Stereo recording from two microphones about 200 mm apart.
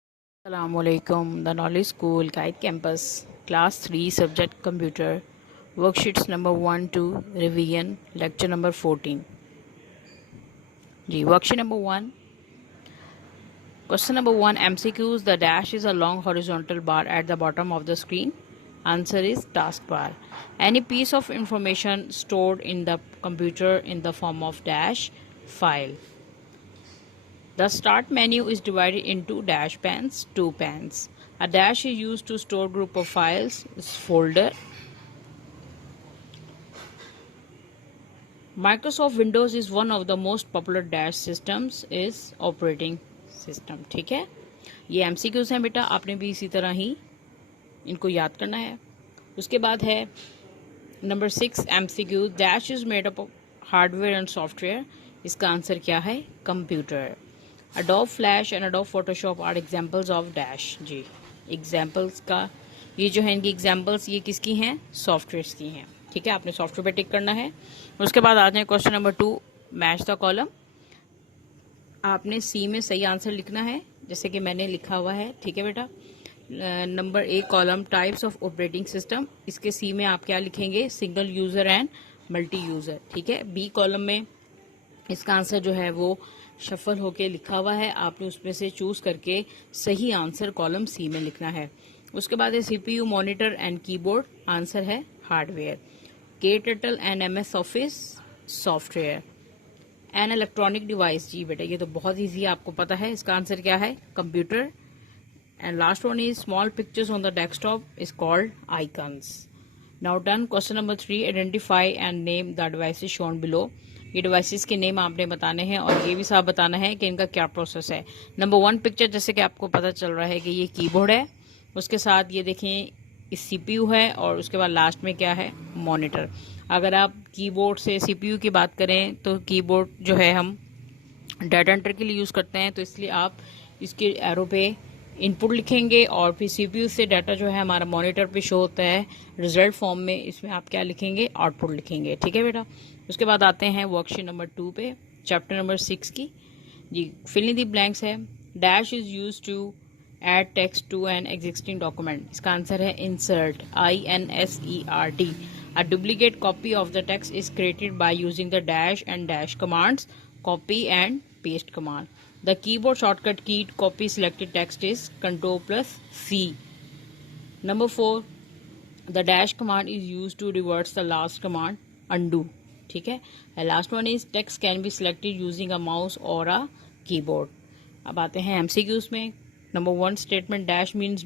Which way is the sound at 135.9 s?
35° left (ahead or behind).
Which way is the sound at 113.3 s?
35° left (ahead or behind).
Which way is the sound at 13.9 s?
40° left (ahead or behind).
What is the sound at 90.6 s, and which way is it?
Speech, 40° left (ahead or behind).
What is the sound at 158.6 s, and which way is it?
A woman's voice, 40° left (ahead or behind).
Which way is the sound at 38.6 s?
35° left (ahead or behind).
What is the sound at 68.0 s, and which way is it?
A woman's voice, 50° left (ahead or behind).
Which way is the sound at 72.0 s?
50° left (ahead or behind).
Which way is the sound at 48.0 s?
45° left (ahead or behind).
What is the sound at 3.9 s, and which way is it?
Speech, 55° left (ahead or behind).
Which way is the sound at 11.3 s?
50° left (ahead or behind).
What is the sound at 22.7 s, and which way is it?
Speech, 40° left (ahead or behind).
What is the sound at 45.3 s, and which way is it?
A woman's voice, 40° left (ahead or behind).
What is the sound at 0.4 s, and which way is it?
Speech, 45° left (ahead or behind).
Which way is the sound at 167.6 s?
30° left (ahead or behind).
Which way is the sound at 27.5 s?
40° left (ahead or behind).